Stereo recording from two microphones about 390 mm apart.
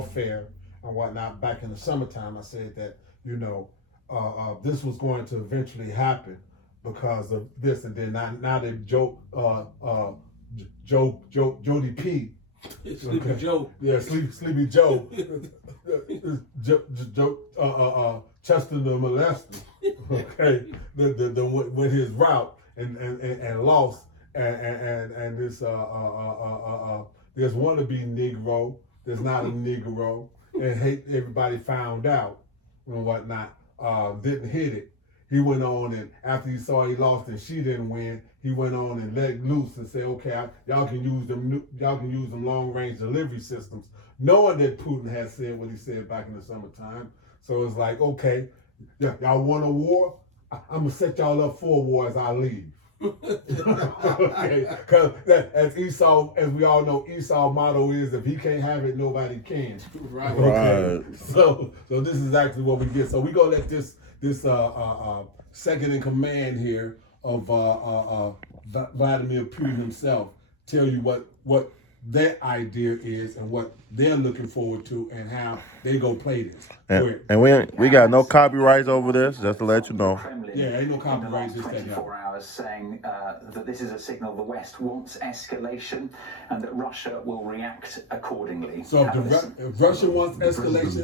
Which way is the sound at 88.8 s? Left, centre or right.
Left.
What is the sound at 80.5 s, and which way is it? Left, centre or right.
Speech, left.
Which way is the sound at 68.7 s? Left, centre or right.
Left.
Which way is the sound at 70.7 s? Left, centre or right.
Left.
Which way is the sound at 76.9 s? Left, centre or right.
Centre.